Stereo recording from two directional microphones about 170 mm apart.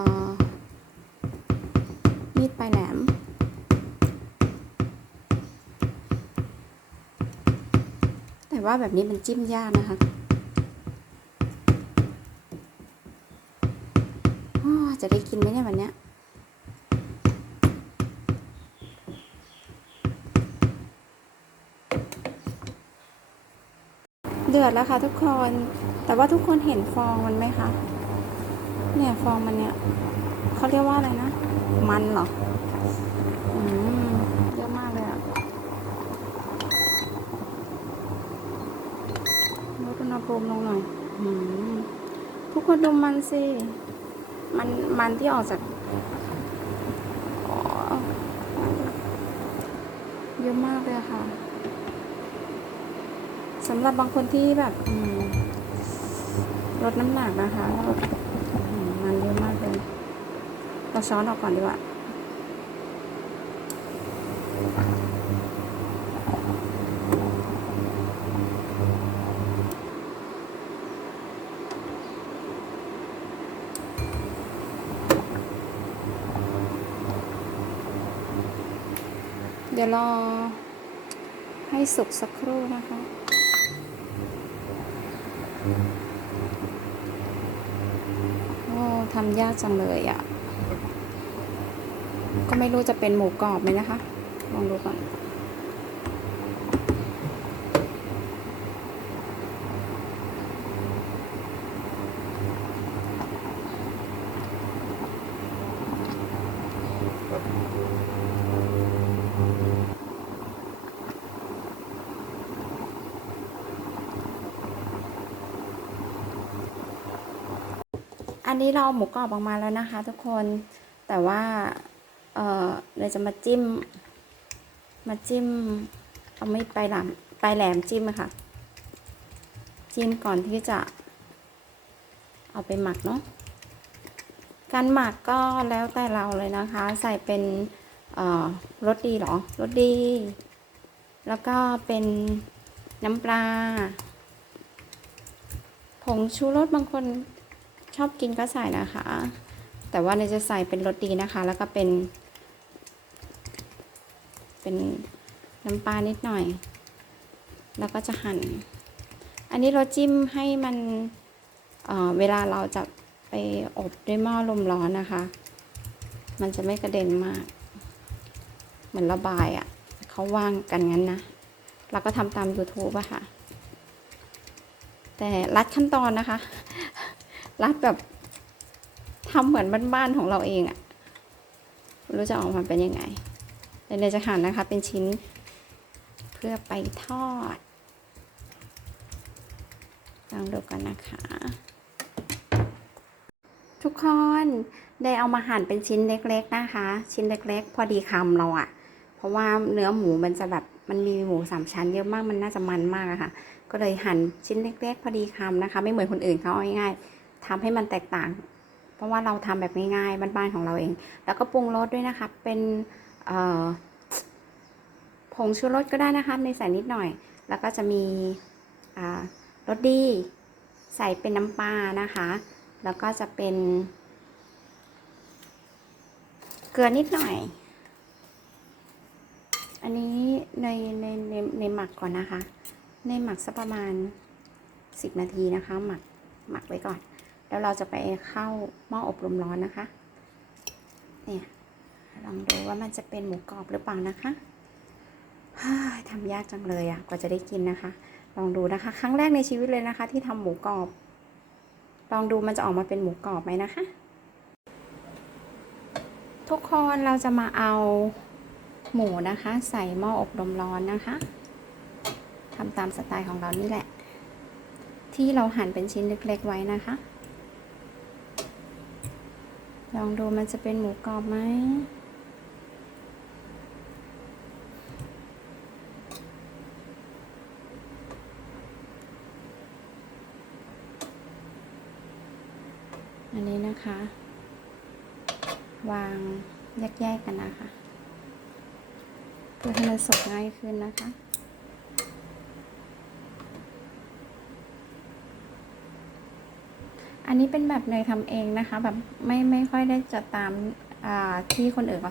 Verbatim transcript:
มีดปลายแหลมแต่ว่าแบบนี้มันจิ้มยากนะคะจะได้กินไหมเนี่ยวันเนี้ยเดือดแล้วค่ะทุกคนแต่ว่าทุกคนเห็นฟองมันไหมคะเนี่ยฟองมันเนี่ยเขาเรียกว่าอะไรนะมันเหรออืมเยอะมากเลยอะลดอุณหภูมิลงหน่อยอืมทุกคนดูมันสิมันมันที่ออกจากเยอะมากเลยค่ะสำหรับบางคนที่แบบลดน้ำหนักนะคะมันเยอะมากเลยเราช้อนออกก่อนดีกว่าเดี๋ยวรอให้สุกสักครู่นะคะโอ้ทำยากจังเลยอ่ะก็ไม่รู้จะเป็นหมูกรอบไหมนะคะลองดูก่อนอันนี้เราหมูกรอบออกมาแล้วนะคะทุกคนแต่ว่าเอ่อเราจะมาจิ้มมาจิ้มเอาไม่ปลายแหลมปลายแหลมจิ้มค่ะจิ้มก่อนที่จะเอาไปหมักเนาะการหมักก็แล้วแต่เราเลยนะคะใส่เป็นเอ่อรสดีหรอรสดีแล้วก็เป็นน้ำปลาผงชูรสบางคนชอบกินก็ใส่นะคะแต่ว่าเราจะใส่เป็นรสดีนะคะแล้วก็เป็น เป็นน้ำปลานิดหน่อยแล้วก็จะหั่นอันนี้เราจิ้มให้มันเอ่อเวลาเราจะไปอบด้วยหม้อลมร้อนนะคะมันจะไม่กระเด็นมากเหมือนระบายอ่ะเขาวางกันงั้นนะเราก็ทำตาม YouTube อะค่ะแต่รัดขั้นตอนนะคะรัดแบบทำเหมือนบ้านๆของเราเองอะไม่รู้จะออกมาเป็นยังไงเดี๋ยวจะหั่นนะคะเป็นชิ้นเพื่อไปทอดลองดูกันนะคะทุกคนได้เอามาหั่นเป็นชิ้นเล็กๆนะคะชิ้นเล็กๆพอดีคำเราอะเพราะว่าเนื้อหมูมันจะแบบมันมีหมูสามชั้นเยอะมากมันน่าจะมันมากอะค่ะก็เลยหั่นชิ้นเล็กๆพอดีคำนะคะไม่เหมือนคนอื่นเขาง่ายๆทำให้มันแตกต่างเพราะว่าเราทำแบบง่ายๆบ้านๆของเราเองแล้วก็ปรุงรสด้วยนะคะเป็นเอ่อผงชูรสก็ได้นะคะในใส่นิดหน่อยแล้วก็จะมีอ่ารสดีใส่เป็นน้ำปลานะคะแล้วก็จะเป็นเกลือนิดหน่อยอันนี้ในในในในหมักก่อนนะคะในหมักสักประมาณสิบนาทีนะคะหมักหมักไว้ก่อนแล้วเราจะไปเข้าหม้ออบลมร้อนนะคะเนี่ยลองดูว่ามันจะเป็นหมูกรอบหรือเปล่านะคะทำยากจังเลยอ่ะกว่าจะได้กินนะคะลองดูนะคะครั้งแรกในชีวิตเลยนะคะที่ทำหมูกรอบลองดูมันจะออกมาเป็นหมูกรอบไหมนะคะทุกคนเราจะมาเอาหมูนะคะใส่หม้ออบลมร้อนนะคะทำตามสไตล์ของเรานี่แหละที่เราหั่นเป็นชิ้นเล็กๆไว้นะคะลองดูมันจะเป็นหมูกรอบไหมอันนี้นะคะวางแยกๆกันนะคะเพื่อให้มันสุกง่ายขึ้นนะคะอันนี้เป็นแบบเนยทำเองนะคะแบบไม่ไม่ค่อยได้จะตามอ่าที่คนอื่นเขา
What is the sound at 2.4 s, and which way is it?
Speech, 20° right (ahead or behind).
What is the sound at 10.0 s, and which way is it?
Finger snapping, 5° left (ahead or behind).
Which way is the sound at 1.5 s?
15° left (ahead or behind).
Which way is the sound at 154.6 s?
5° right (ahead or behind).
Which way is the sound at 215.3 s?
10° right (ahead or behind).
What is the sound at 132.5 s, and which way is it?
Speech, 10° right (ahead or behind).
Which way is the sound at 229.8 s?
15° right (ahead or behind).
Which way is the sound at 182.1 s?
5° left (ahead or behind).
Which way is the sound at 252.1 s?
10° right (ahead or behind).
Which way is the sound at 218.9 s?
10° right (ahead or behind).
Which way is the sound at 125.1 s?
15° right (ahead or behind).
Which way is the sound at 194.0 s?
15° right (ahead or behind).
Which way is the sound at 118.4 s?
15° right (ahead or behind).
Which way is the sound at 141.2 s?
10° right (ahead or behind).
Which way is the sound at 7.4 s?
5° left (ahead or behind).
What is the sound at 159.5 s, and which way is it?
A woman's voice, centre (ahead or behind).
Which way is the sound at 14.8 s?
20° right (ahead or behind).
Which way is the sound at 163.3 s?
5° left (ahead or behind).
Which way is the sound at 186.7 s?
Centre (ahead or behind).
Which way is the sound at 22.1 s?
10° right (ahead or behind).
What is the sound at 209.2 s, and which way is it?
A woman's voice, 10° right (ahead or behind).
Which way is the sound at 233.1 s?
15° right (ahead or behind).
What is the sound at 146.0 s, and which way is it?
A woman's voice, 5° right (ahead or behind).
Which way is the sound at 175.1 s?
5° left (ahead or behind).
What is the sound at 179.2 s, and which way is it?
Speech, 5° left (ahead or behind).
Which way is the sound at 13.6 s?
Centre (ahead or behind).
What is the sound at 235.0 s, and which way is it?
A woman's voice, 15° right (ahead or behind).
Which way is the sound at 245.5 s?
15° right (ahead or behind).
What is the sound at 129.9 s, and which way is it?
Speech, 10° right (ahead or behind).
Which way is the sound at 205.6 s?
10° right (ahead or behind).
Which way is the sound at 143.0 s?
5° right (ahead or behind).